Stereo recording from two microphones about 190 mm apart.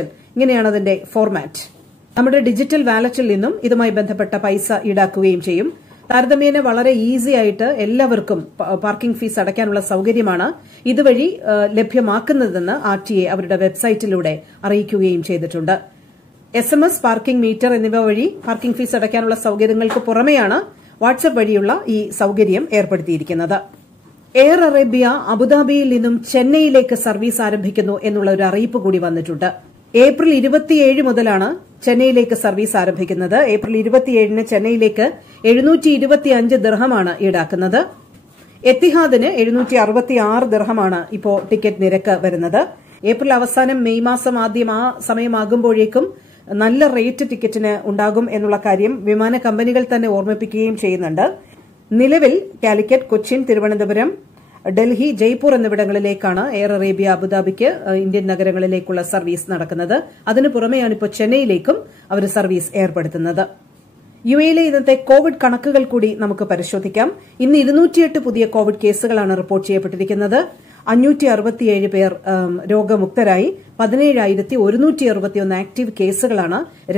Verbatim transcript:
ഇങ്ങനെയാണ് അതിന്റെ ഫോർമാറ്റ്. നമ്മുടെ ഡിജിറ്റൽ വാലറ്റിൽ നിന്നും ഇതുമായി ബന്ധപ്പെട്ട പൈസ ഈടാക്കുകയും ചെയ്യും. താരതമ്യേന വളരെ ഈസി ആയിട്ട് എല്ലാവർക്കും പാർക്കിംഗ് ഫീസ് അടയ്ക്കാനുള്ള സൌകര്യമാണ് ഇതുവഴി ലഭ്യമാക്കുന്നതെന്ന് ആർ ടി എ അവരുടെ വെബ്സൈറ്റിലൂടെ അറിയിക്കുകയും ചെയ്തിട്ടുണ്ട്. S M S, parking metre എന്നിവ വഴി പാർക്കിംഗ് ഫീസ് അടയ്ക്കാനുള്ള സൌകര്യങ്ങൾക്ക് പുറമെയാണ് വാട്സ്ആപ്പ് വഴിയുള്ള ഈ സൌകര്യം ഏർപ്പെടുത്തിയിരിക്കുന്നത്. എയർ അറേബ്യ അബുദാബിയിൽ നിന്നും ചെന്നൈയിലേക്ക് സർവീസ് ആരംഭിക്കുന്നു എന്നുള്ള ഒരു അറിയിപ്പ് കൂടി വന്നിട്ടുണ്ട്. ഏപ്രിൽ ഇരുപത്തിയേഴ് മുതലാണ് ചെന്നൈയിലേക്ക് സർവീസ് ആരംഭിക്കുന്നത്. ഏപ്രിൽ ഇരുപത്തിയേഴിന് ചെന്നൈയിലേക്ക് എഴുന്നൂറ്റി ഇരുപത്തിയഞ്ച് ദിർഹമാണ് ഈടാക്കുന്നത്. എത്തിഹാദിന് എഴുന്നൂറ്റി അറുപത്തി ആറ് ദിർഹമാണ് ഇപ്പോൾ ടിക്കറ്റ് നിരക്ക് വരുന്നത്. ഏപ്രിൽ അവസാനം മെയ് മാസം ആദ്യം ആ സമയമാകുമ്പോഴേക്കും നല്ല റേറ്റ് ടിക്കറ്റിന് ഉണ്ടാകും എന്നുള്ള കാര്യം വിമാന കമ്പനികൾ തന്നെ ഓർമ്മിപ്പിക്കുകയും ചെയ്യുന്നുണ്ട്. നിലവിൽ Calicut, Cochin, Thiruvananthapuram, Delhi, Jaipur എന്നിവിടങ്ങളിലേക്കാണ് air Arabia അബുദാബിക്ക് Indian നഗരങ്ങളിലേക്കുള്ള service നടക്കുന്നത്. അതിനു പുറമെയാണ് ഇപ്പോൾ ചെന്നൈയിലേക്കും അവർ സർവീസ് ഏർപ്പെടുത്തുന്നത്. യു എയിലെ ഇന്നത്തെ കോവിഡ് കണക്കുകൾ കൂടി നമുക്ക് പരിശോധിക്കാം. ഇന്ന് ഇരുന്നൂറ്റിയെട്ട് പുതിയ കോവിഡ് കേസുകളാണ് റിപ്പോർട്ട് ചെയ്യപ്പെട്ടിരിക്കുന്നത്. അഞ്ഞൂറ്റി അറുപത്തിയേഴ് പേർ രോഗമുക്തരായി. പതിനേഴായിരത്തി ഒരുന്നൂറ്റി അറുപത്തിയൊന്ന് ആക്ടീവ് കേസുകളാണ്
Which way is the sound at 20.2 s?
15° right (ahead or behind).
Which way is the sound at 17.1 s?
15° right (ahead or behind).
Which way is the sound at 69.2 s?
15° right (ahead or behind).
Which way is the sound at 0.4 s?
15° right (ahead or behind).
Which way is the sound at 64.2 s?
15° right (ahead or behind).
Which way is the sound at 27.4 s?
15° right (ahead or behind).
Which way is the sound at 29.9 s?
15° right (ahead or behind).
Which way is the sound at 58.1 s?
15° right (ahead or behind).